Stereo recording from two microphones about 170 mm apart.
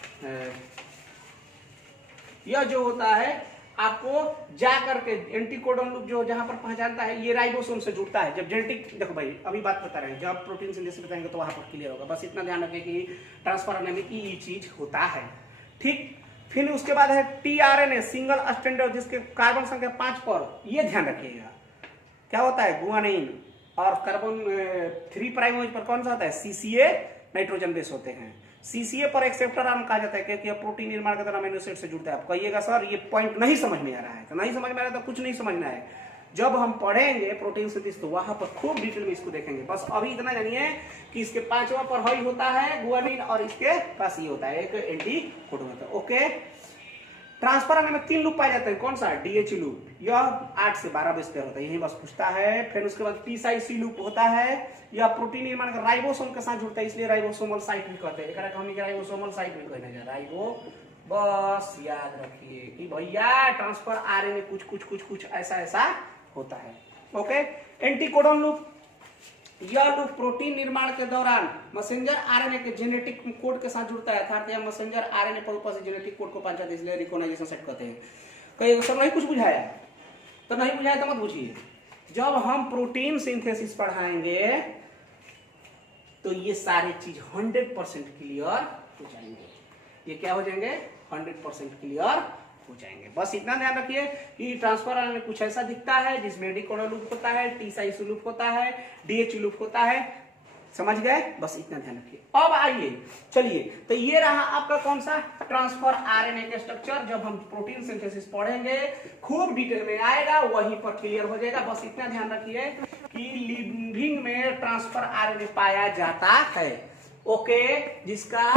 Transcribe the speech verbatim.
यह जो होता है आपको जा करके एंटीकोडन लूप जो जहां पर पहचानता है, ये राइबोसोम से जुड़ता है। जब जेनेटिक, देखो भाई अभी बात बता रहे हैं, जब प्रोटीन सिंथेसिस बताएंगे तो वहां पर क्लियर होगा। बस इतना ध्यान रखें कि ट्रांसफर आरएनए में ये चीज होता है, ठीक। फिर उसके बाद है टीआरएनए, सिंगल स्ट्रैंडेड, जिसके कार्बन संख्या पांच पर, ये ध्यान रखिएगा क्या होता है, गुआनिन, और कार्बन थ्री प्राइम पर कौन सा होता है, सीसीए, नाइट्रोजन बेस होते हैं। सीसीए पर एक्सेप्टर आर्म कहा जाता है क्योंकि प्रोटीन निर्माण के दौरान अमीनो एसिड से जुड़ता है। आप कहिएगा सर ये पॉइंट नहीं समझ में आ रहा है, तो नहीं समझ में आ रहा है तो कुछ नहीं समझना है, जब हम पढ़ेंगे प्रोटीन सिंथेसिस तो वहां पर खूब डिटेल में इसको देखेंगे। बस अभी इतना जानिए कि इसके पांचवा पर हई होता है गुआनिन, और इसके पास ये होता है एक एंटीकोडन होता है। ओके, ट्रांसफर आरएनए में तीन लूप पाए जाते हैं, कौन सा, डीएच लूप, यह आठ से बारह बेस पेयर होता है, यही बस पूछता है। फिर उसके बाद पीसाईसी लूप होता है, यह प्रोटीन निर्माण का राइबोसोम के साथ जुड़ता है, इसलिए राइबोसोमल साइट भी कहते हैं। एक हम राइबोसोमल साइट भी कहने जा राइबो, बस याद रखिए कि भैया ट्रांसफर आरएनए कुछ कुछ कुछ कुछ ऐसा ऐसा होता है। ओके, एंटीकोडन लूप, यह लूप प्रोटीन निर्माण के दौरान मैसेंजर आरएनए के जेनेटिक कोड के साथ जुड़ता है, अर्थात यह मैसेंजर आरएनए पर उपस्थित जेनेटिक कोड को पहचानता है, इसलिए रिकॉग्नाइजेशन सेट कहते हैं। कई सब नहीं कुछ बुझाया तो नहीं बुझाया तो मत पूछिए। जब हम प्रोटीन सिंथेसिस पढ़ाएंगे तो ये सारे चीज हंड्रेड परसेंट क्लियर हो जाएंगे। ये क्या हो जाएंगे, हंड्रेड परसेंट क्लियर हो जाएंगे। बस इतना ध्यान रखिए कि ट्रांसफर आरएनए में कुछ ऐसा दिखता है जिसमें एंटीकोडन लूप होता है, टीसाईसी लूप होता है, डीएच लूप होता है, समझ गए, बस इतना ध्यान रखिए। अब आइए चलिए, तो ये रहा आपका कौन सा, ट्रांसफर आरएनए के स्ट्रक्चर। जब हम प्रोटीन सिंथेसिस पढ़ेंगे खूब डिटेल में आएगा, वहीं पर क्लियर हो जाएगा। बस इतना ध्यान रखिए कि लिविंग में ट्रांसफर आरएनए पाया जाता है, ओके, जिसका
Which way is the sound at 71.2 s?
30° left (ahead or behind).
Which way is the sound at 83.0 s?
Centre (ahead or behind).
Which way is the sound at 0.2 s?
10° right (ahead or behind).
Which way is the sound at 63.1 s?
15° right (ahead or behind).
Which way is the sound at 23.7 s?
15° right (ahead or behind).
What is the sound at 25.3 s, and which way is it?
A woman's voice, 10° right (ahead or behind).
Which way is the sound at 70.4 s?
30° left (ahead or behind).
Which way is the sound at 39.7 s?
10° right (ahead or behind).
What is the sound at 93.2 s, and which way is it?
A man's voice, 5° right (ahead or behind).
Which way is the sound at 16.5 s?
20° right (ahead or behind).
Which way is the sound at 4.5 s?
5° right (ahead or behind).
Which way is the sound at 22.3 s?
15° right (ahead or behind).